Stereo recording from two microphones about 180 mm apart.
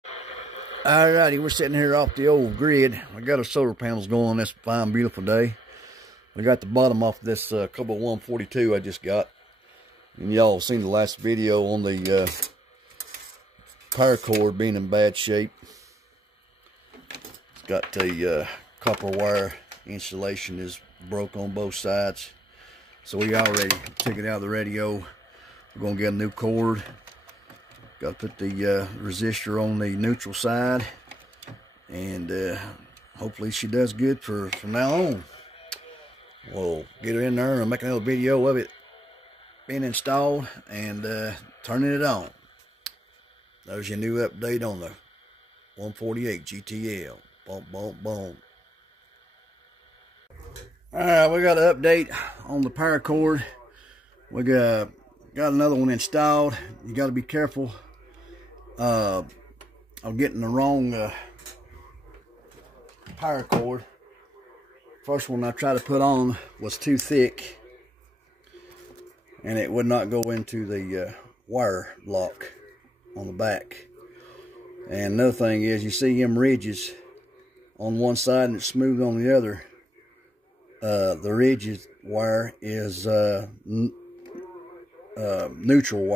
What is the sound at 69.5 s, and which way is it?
Speech, centre (ahead or behind).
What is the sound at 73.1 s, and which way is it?
Speech, 5° right (ahead or behind).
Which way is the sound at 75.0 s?
10° left (ahead or behind).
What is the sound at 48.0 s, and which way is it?
Speech, 20° right (ahead or behind).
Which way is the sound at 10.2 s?
20° right (ahead or behind).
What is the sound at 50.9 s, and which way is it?
Speech, 5° right (ahead or behind).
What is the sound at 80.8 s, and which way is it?
Speech, 10° left (ahead or behind).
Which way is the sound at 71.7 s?
15° right (ahead or behind).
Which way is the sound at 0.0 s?
40° left (ahead or behind).